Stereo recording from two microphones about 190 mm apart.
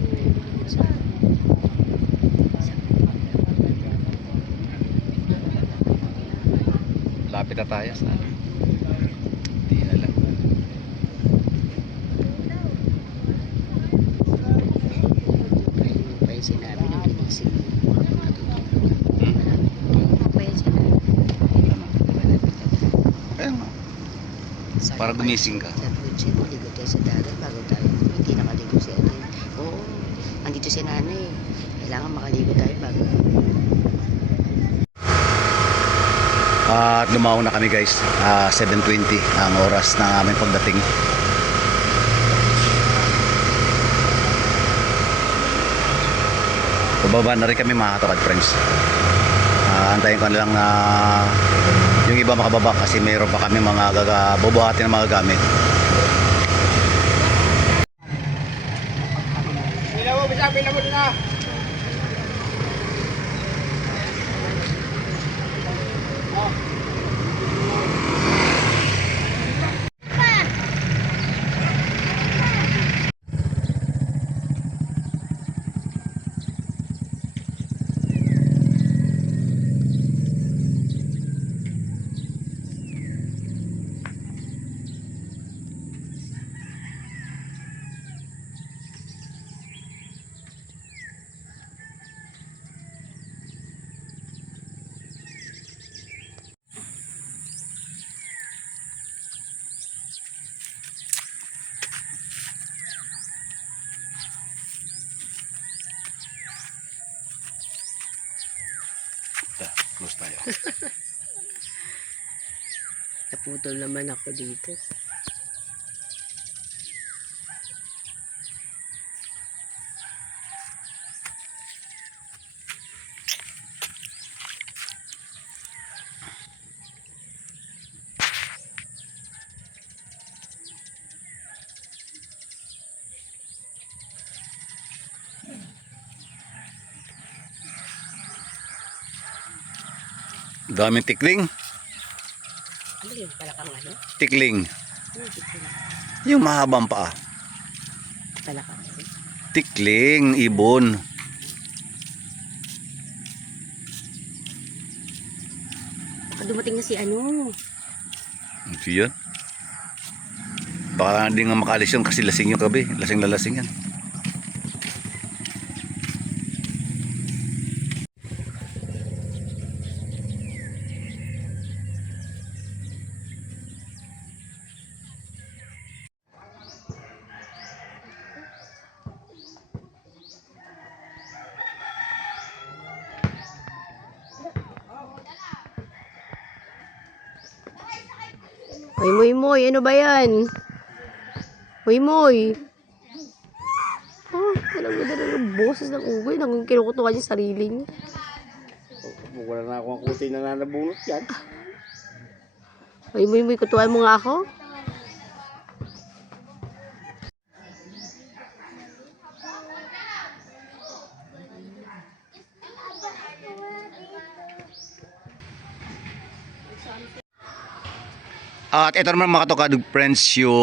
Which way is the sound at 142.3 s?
55° left (ahead or behind).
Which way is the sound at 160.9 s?
5° left (ahead or behind).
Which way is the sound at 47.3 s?
10° left (ahead or behind).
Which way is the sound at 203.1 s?
5° left (ahead or behind).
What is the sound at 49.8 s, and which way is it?
Speech, 10° left (ahead or behind).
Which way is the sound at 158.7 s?
5° left (ahead or behind).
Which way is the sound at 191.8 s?
5° left (ahead or behind).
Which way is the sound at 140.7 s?
Centre (ahead or behind).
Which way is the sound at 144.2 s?
Centre (ahead or behind).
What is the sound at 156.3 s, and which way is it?
Speech, 45° right (ahead or behind).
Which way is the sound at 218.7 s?
Centre (ahead or behind).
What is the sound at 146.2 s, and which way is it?
Speech, centre (ahead or behind).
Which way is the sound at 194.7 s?
5° left (ahead or behind).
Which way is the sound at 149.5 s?
Centre (ahead or behind).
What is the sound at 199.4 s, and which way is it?
Speech, 20° right (ahead or behind).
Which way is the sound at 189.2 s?
Centre (ahead or behind).